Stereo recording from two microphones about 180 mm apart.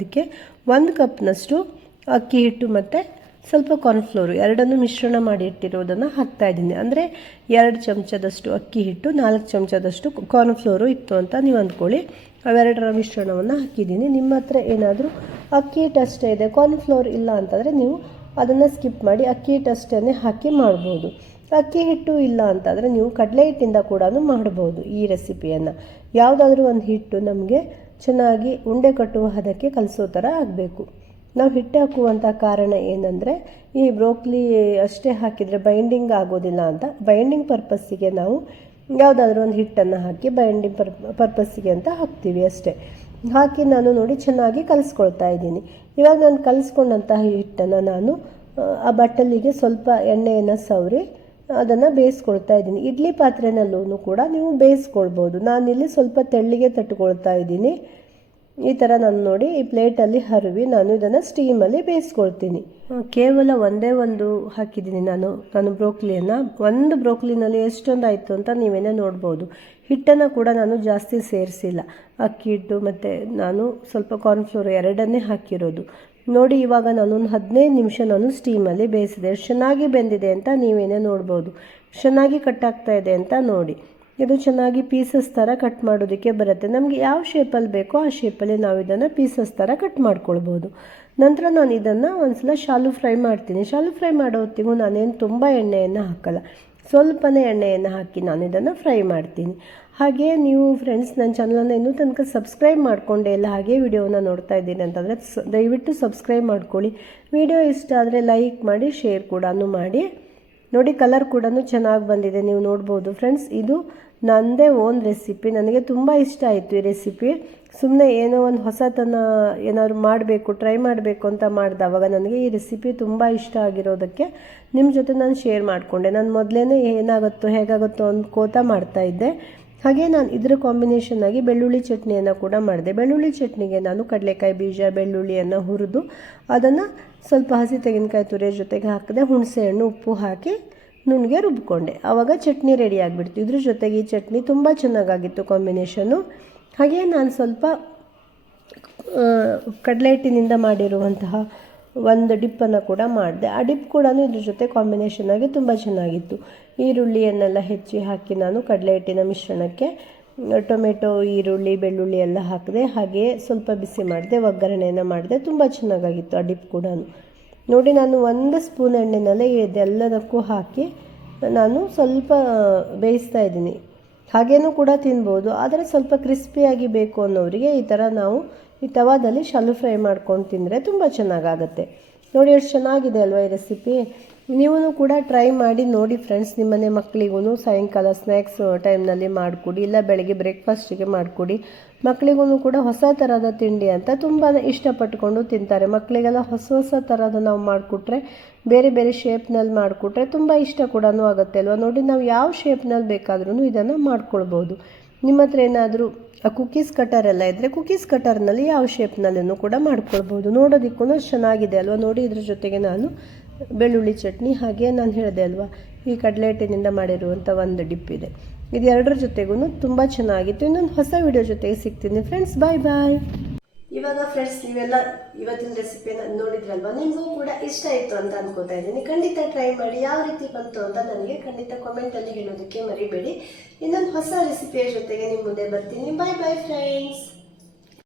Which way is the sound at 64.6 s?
Centre (ahead or behind).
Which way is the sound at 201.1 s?
5° right (ahead or behind).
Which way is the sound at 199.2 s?
10° right (ahead or behind).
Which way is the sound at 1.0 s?
5° right (ahead or behind).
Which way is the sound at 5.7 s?
10° right (ahead or behind).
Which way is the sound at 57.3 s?
20° right (ahead or behind).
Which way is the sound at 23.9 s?
20° right (ahead or behind).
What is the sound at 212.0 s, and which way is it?
A woman's voice, 30° right (ahead or behind).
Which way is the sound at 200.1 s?
15° left (ahead or behind).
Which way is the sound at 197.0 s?
5° right (ahead or behind).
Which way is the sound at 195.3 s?
15° left (ahead or behind).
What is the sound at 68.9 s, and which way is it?
A woman's voice, 10° right (ahead or behind).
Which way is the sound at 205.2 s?
Centre (ahead or behind).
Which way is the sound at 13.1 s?
15° right (ahead or behind).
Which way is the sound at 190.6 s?
10° right (ahead or behind).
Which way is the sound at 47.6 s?
20° right (ahead or behind).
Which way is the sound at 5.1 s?
40° right (ahead or behind).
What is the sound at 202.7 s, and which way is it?
A woman's voice, 15° left (ahead or behind).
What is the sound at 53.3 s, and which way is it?
A woman's voice, 15° right (ahead or behind).